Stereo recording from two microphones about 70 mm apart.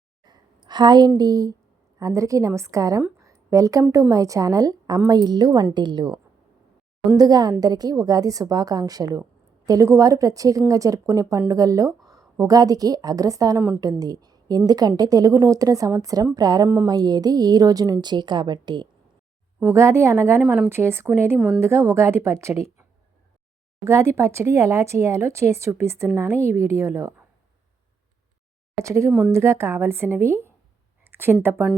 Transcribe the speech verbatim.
Hi అండి, అందరికీ నమస్కారం. వెల్కమ్ టు మై ఛానల్ అమ్మ ఇల్లు వంటిల్లు. ముందుగా అందరికీ ఉగాది శుభాకాంక్షలు. తెలుగువారు ప్రత్యేకంగా జరుపుకునే పండుగల్లో ఉగాదికి అగ్రస్థానం ఉంటుంది. ఎందుకంటే తెలుగు నూతన సంవత్సరం ప్రారంభమయ్యేది ఈ రోజు నుంచి కాబట్టి. ఉగాది అనగానే మనం చేసుకునేది ముందుగా ఉగాది పచ్చడి. ఉగాది పచ్చడి ఎలా చేయాలో చేసి చూపిస్తున్నాను ఈ వీడియోలో. పచ్చడికి ముందుగా కావలసినవి చింతపండు,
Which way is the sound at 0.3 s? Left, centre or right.
Right.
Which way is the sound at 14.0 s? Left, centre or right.
Right.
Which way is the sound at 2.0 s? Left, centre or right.
Right.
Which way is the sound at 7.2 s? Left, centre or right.
Right.